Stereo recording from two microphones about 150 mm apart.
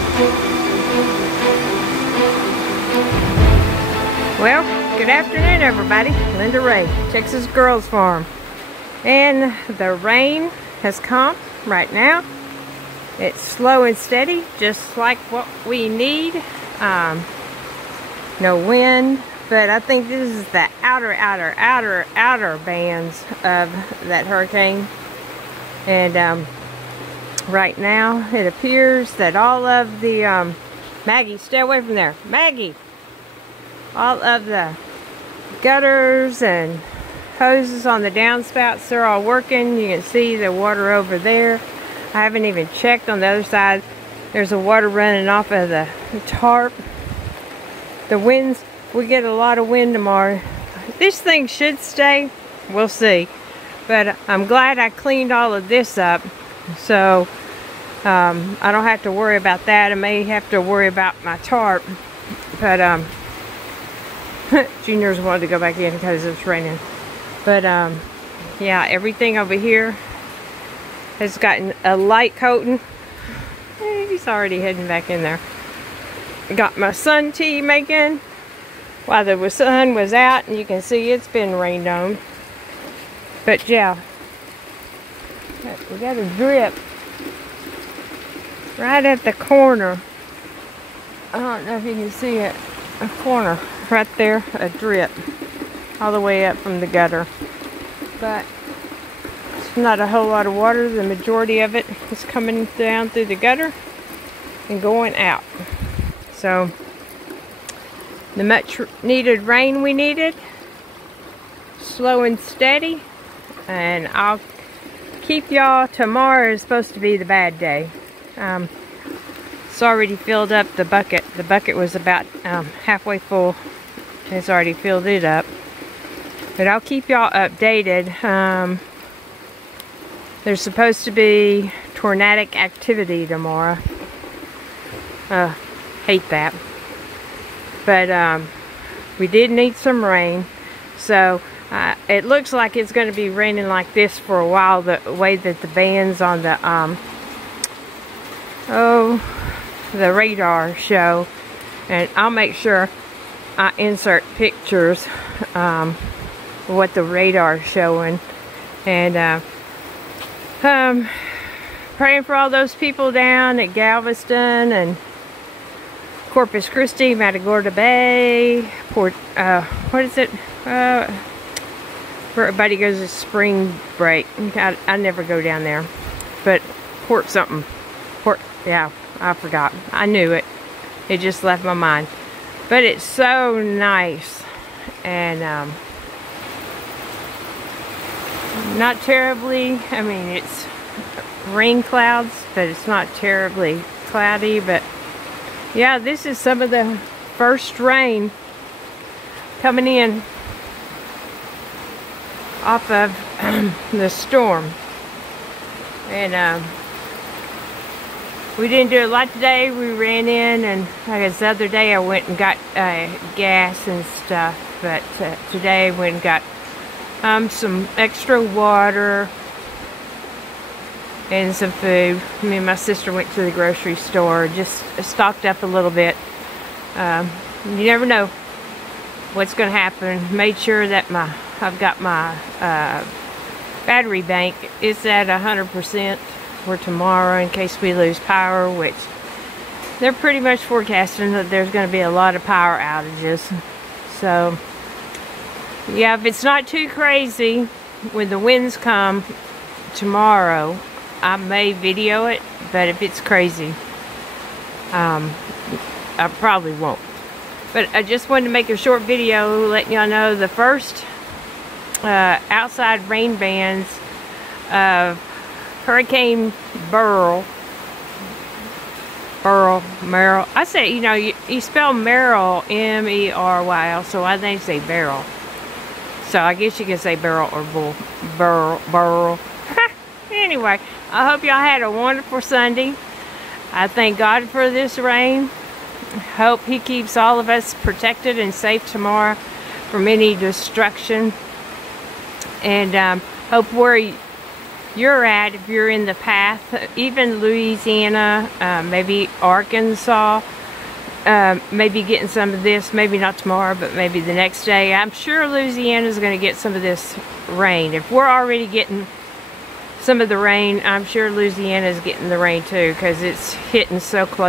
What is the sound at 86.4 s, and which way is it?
Speech, 10° right (ahead or behind).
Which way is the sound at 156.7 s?
15° right (ahead or behind).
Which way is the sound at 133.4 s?
30° right (ahead or behind).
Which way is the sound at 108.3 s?
Centre (ahead or behind).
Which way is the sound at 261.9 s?
10° right (ahead or behind).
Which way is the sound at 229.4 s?
5° right (ahead or behind).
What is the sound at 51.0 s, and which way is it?
Speech, 5° right (ahead or behind).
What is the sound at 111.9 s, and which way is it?
Speech, 5° left (ahead or behind).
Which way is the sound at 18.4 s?
25° right (ahead or behind).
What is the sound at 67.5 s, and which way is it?
Speech, 25° right (ahead or behind).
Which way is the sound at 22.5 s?
15° right (ahead or behind).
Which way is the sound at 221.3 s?
Centre (ahead or behind).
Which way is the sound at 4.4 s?
5° right (ahead or behind).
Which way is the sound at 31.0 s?
30° right (ahead or behind).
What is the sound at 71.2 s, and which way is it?
Speech, centre (ahead or behind).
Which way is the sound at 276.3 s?
Centre (ahead or behind).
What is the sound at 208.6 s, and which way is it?
Speech, 10° right (ahead or behind).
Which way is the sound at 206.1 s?
Centre (ahead or behind).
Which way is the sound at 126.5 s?
5° right (ahead or behind).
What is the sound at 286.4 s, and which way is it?
Speech, centre (ahead or behind).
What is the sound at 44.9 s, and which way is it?
Speech, 10° right (ahead or behind).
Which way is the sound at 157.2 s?
10° right (ahead or behind).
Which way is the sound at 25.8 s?
25° right (ahead or behind).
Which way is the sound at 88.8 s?
10° right (ahead or behind).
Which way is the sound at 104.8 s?
15° left (ahead or behind).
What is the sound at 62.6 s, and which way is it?
Speech, 10° right (ahead or behind).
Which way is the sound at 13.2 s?
15° right (ahead or behind).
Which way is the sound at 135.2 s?
Centre (ahead or behind).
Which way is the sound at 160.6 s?
5° left (ahead or behind).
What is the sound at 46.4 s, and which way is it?
Speech, 15° right (ahead or behind).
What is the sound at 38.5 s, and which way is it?
Speech, 20° left (ahead or behind).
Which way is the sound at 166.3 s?
10° right (ahead or behind).